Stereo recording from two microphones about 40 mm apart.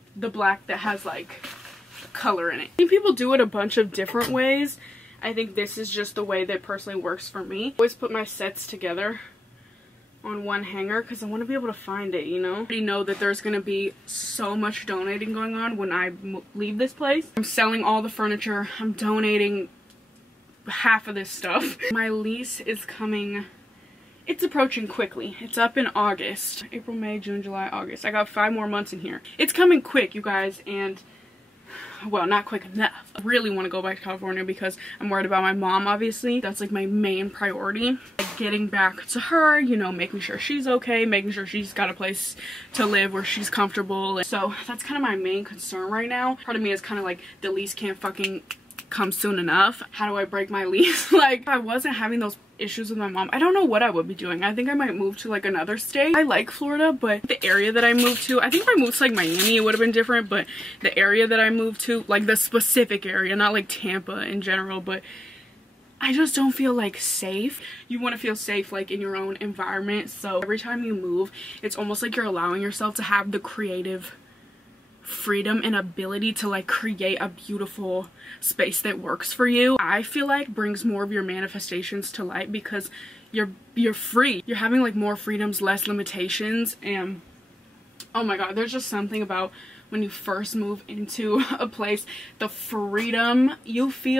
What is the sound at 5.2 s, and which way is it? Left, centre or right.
Speech, left.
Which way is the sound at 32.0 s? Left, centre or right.
Left.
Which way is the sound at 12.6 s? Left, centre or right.
Centre.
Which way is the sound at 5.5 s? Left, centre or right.
Left.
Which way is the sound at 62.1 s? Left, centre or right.
Centre.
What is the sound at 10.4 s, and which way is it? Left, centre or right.
Speech, left.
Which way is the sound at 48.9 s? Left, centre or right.
Left.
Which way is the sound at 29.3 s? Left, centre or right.
Left.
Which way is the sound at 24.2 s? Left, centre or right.
Left.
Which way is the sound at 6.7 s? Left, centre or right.
Left.